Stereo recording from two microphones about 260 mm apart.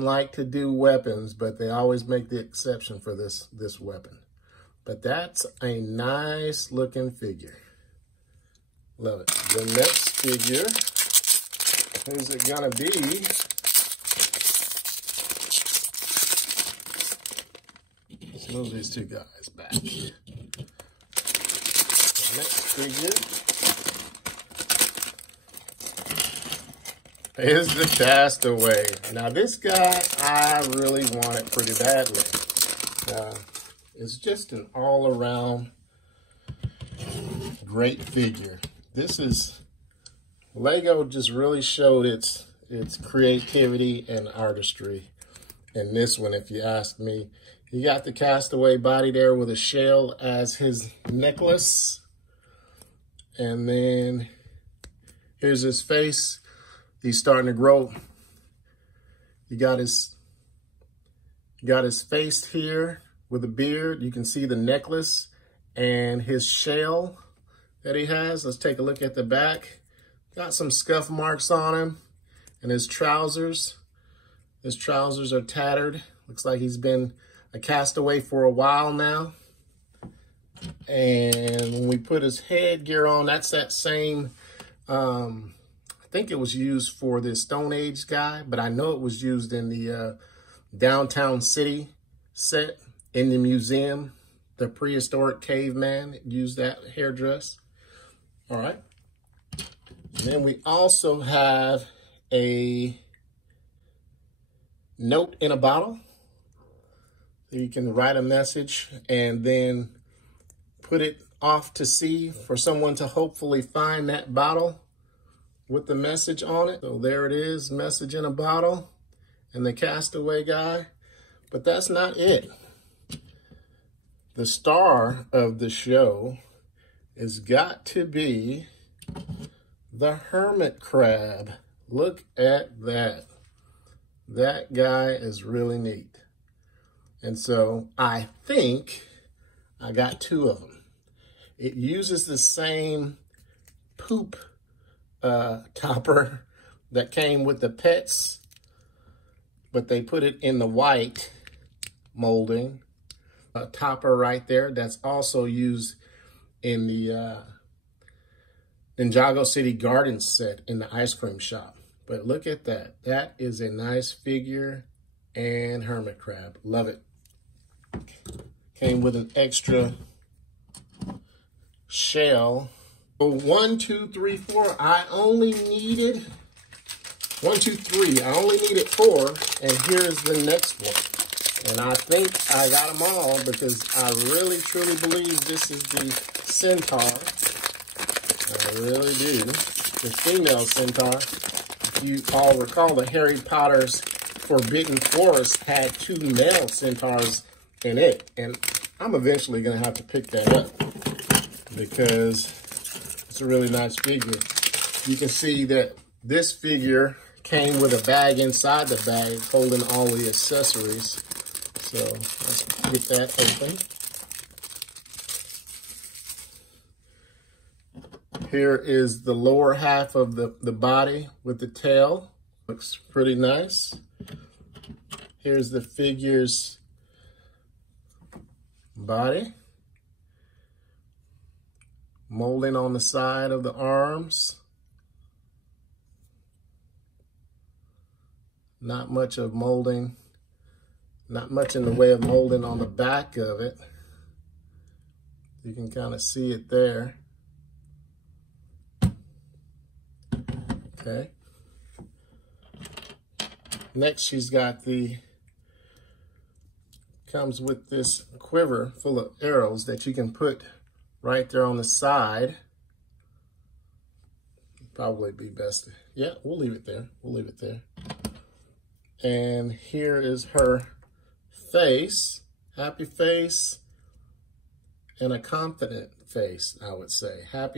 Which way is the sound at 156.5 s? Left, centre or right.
Left.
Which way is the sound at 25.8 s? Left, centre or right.
Centre.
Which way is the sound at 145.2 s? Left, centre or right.
Left.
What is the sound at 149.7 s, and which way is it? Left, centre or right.
Speech, left.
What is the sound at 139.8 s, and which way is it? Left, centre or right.
Speech, left.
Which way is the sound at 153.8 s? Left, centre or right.
Centre.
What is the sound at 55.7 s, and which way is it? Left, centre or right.
Speech, centre.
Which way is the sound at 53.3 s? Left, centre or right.
Left.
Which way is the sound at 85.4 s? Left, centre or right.
Centre.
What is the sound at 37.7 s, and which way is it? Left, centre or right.
Speech, left.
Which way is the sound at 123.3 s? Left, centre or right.
Left.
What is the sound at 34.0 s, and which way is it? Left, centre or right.
Speech, centre.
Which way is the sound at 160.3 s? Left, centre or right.
Left.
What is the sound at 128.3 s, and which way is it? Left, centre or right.
Speech, left.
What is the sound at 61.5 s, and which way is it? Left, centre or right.
Speech, centre.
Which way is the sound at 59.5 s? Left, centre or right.
Centre.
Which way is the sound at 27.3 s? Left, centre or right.
Centre.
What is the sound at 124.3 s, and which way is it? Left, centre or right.
Speech, left.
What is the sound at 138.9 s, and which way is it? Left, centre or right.
Gasp, left.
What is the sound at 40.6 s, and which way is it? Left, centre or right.
Speech, centre.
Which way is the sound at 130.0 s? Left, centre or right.
Left.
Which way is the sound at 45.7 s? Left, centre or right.
Left.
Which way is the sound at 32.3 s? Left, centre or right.
Centre.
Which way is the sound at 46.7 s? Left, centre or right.
Left.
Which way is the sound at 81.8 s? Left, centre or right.
Left.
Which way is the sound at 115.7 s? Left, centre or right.
Left.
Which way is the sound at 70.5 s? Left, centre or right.
Centre.